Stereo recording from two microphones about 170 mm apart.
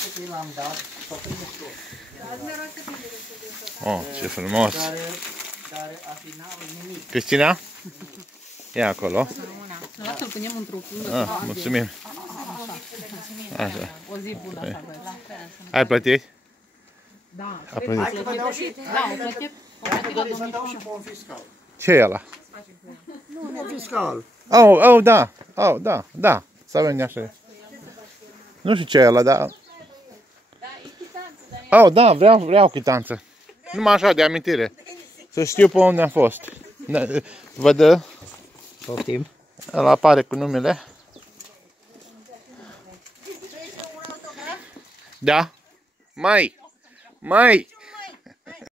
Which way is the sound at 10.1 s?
15° left (ahead or behind).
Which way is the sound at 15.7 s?
Centre (ahead or behind).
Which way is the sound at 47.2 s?
10° right (ahead or behind).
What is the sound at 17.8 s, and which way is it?
Speech, centre (ahead or behind).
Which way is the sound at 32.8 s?
15° right (ahead or behind).